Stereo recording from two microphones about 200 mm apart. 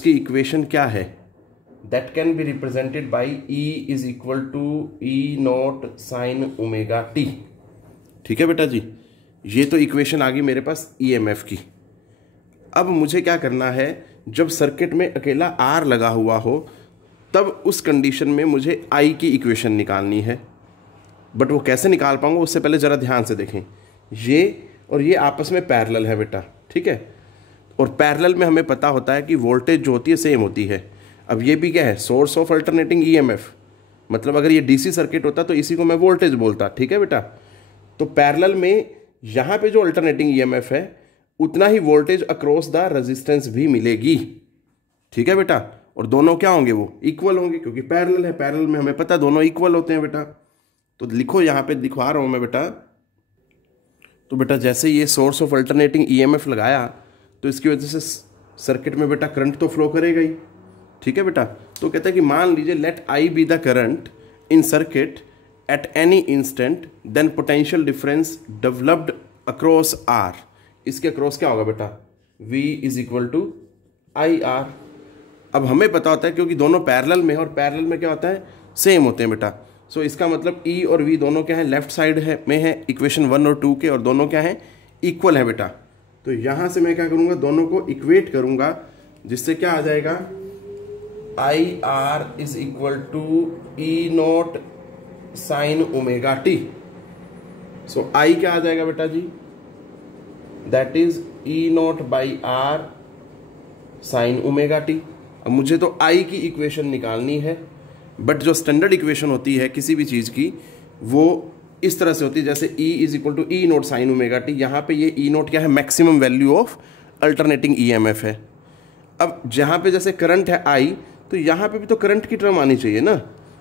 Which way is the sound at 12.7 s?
60° left (ahead or behind).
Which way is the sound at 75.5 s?
60° left (ahead or behind).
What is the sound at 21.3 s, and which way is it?
A man's voice, 55° left (ahead or behind).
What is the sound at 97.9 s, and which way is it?
Speech, 55° left (ahead or behind).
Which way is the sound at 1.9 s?
40° left (ahead or behind).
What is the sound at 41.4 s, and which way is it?
A man's voice, 45° left (ahead or behind).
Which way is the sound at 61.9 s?
60° left (ahead or behind).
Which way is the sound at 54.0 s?
35° left (ahead or behind).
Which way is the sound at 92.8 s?
45° left (ahead or behind).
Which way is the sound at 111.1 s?
60° left (ahead or behind).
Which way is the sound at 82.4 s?
60° left (ahead or behind).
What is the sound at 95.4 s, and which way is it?
Speech, 40° left (ahead or behind).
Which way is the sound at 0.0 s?
60° left (ahead or behind).